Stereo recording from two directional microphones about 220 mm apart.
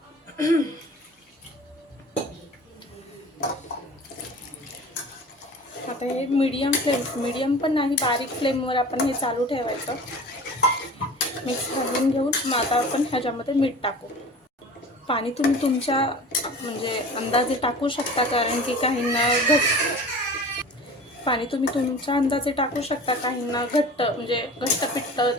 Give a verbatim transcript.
आता हे medium flame medium पण नाही, बारीक फ्लेमवर आपण हे चालू ठेवायचं. मिक्स करून घेऊन मग आता आपण ह्याच्यामध्ये मीठ टाकू. पाणी तुम्ही तुमच्या म्हणजे अंदाजे टाकू शकता, कारण की काहींना घट पाणी तुम्ही तुमच्या अंदाजे टाकू शकता. काहींना घट्ट म्हणजे घट्ट पिट्ट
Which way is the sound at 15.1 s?
25° left (ahead or behind).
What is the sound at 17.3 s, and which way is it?
Speech, 25° left (ahead or behind).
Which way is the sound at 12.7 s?
25° left (ahead or behind).